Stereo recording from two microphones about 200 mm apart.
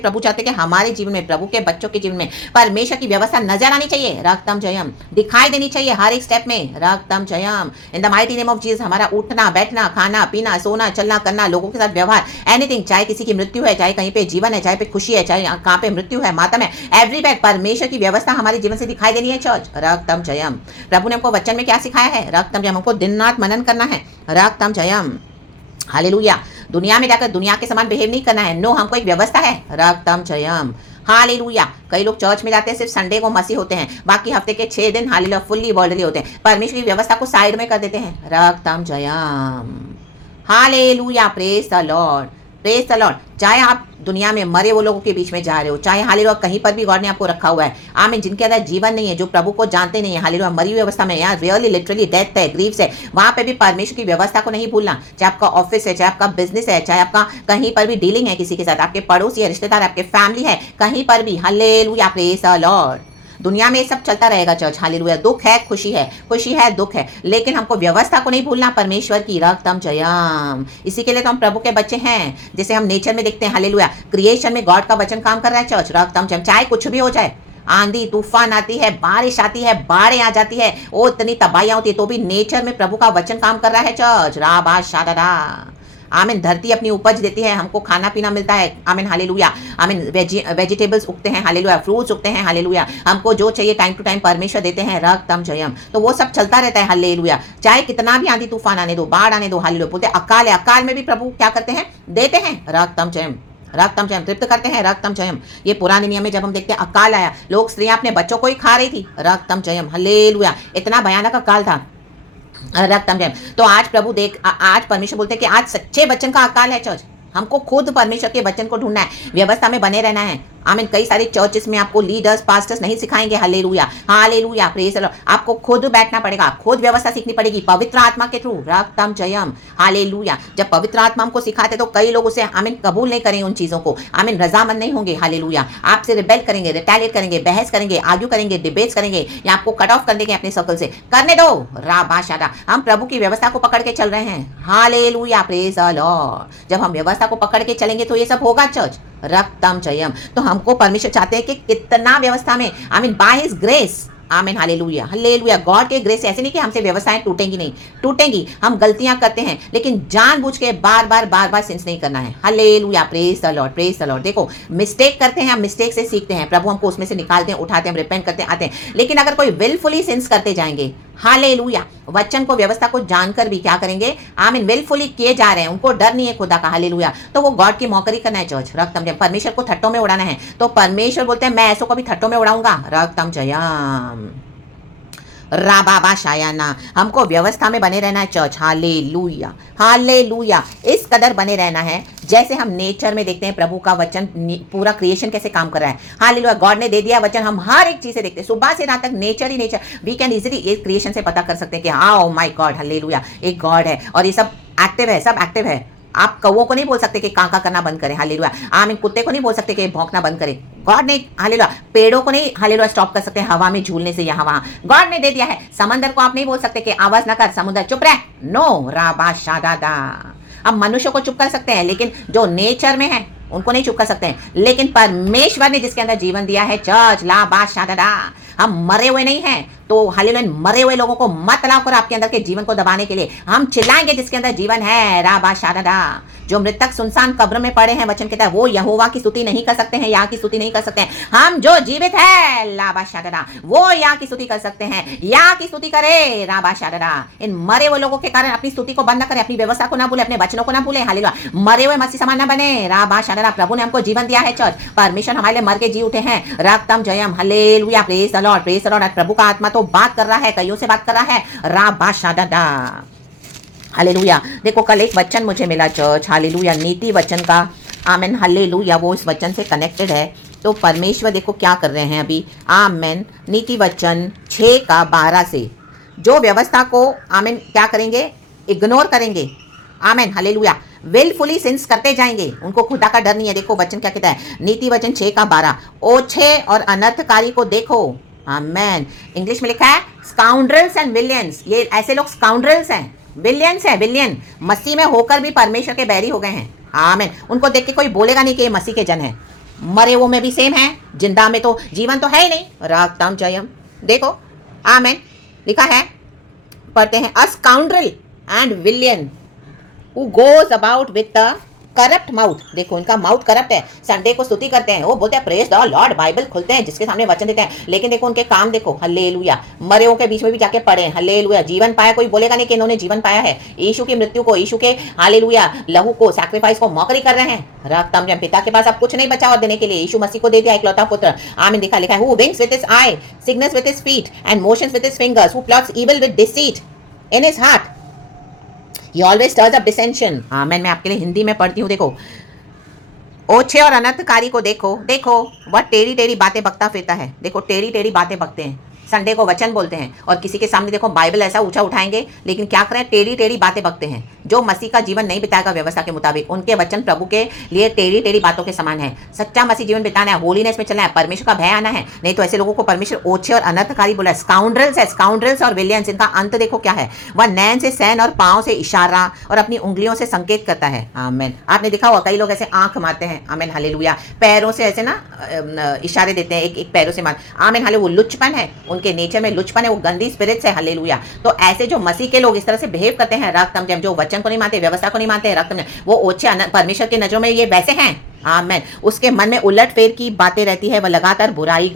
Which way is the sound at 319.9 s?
20° left (ahead or behind).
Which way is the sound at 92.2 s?
15° left (ahead or behind).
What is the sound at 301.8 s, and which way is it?
A woman's voice, 40° left (ahead or behind).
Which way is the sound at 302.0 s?
15° left (ahead or behind).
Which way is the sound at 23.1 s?
20° left (ahead or behind).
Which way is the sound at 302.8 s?
90° left.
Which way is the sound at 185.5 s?
15° left (ahead or behind).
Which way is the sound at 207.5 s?
10° left (ahead or behind).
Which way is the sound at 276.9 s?
15° left (ahead or behind).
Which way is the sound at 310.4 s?
5° left (ahead or behind).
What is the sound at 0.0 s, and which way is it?
A woman's voice, 20° left (ahead or behind).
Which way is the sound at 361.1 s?
15° left (ahead or behind).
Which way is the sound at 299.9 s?
20° left (ahead or behind).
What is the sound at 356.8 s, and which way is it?
A woman's voice, 15° left (ahead or behind).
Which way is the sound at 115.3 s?
15° left (ahead or behind).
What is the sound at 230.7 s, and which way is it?
A woman's voice, 10° left (ahead or behind).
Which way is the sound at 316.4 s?
90° left.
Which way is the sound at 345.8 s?
Centre (ahead or behind).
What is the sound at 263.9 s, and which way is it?
A woman's voice, 10° left (ahead or behind).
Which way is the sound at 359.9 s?
5° left (ahead or behind).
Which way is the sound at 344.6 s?
15° left (ahead or behind).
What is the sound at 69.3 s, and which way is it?
A woman's voice, 20° left (ahead or behind).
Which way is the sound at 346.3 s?
15° left (ahead or behind).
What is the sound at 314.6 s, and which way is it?
Speech, 90° left.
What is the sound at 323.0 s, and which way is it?
A woman's voice, 20° left (ahead or behind).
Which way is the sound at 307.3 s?
15° left (ahead or behind).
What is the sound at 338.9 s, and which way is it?
Speech, 20° left (ahead or behind).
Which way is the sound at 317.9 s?
75° left (ahead or behind).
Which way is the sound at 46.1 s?
15° left (ahead or behind).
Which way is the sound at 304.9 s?
20° left (ahead or behind).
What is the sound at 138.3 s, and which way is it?
Speech, 15° left (ahead or behind).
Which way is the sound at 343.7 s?
Centre (ahead or behind).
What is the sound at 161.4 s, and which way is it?
A woman's voice, 15° left (ahead or behind).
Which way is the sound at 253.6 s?
10° left (ahead or behind).